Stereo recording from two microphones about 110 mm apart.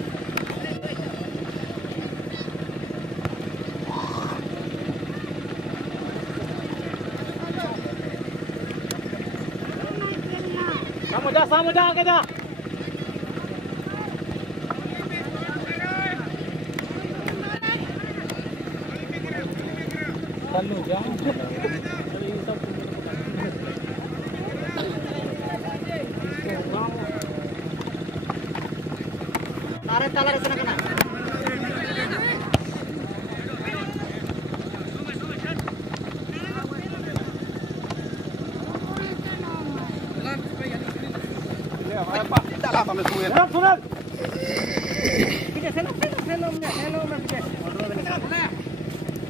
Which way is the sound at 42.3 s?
5° left (ahead or behind).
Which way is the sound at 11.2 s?
40° left (ahead or behind).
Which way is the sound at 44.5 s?
5° right (ahead or behind).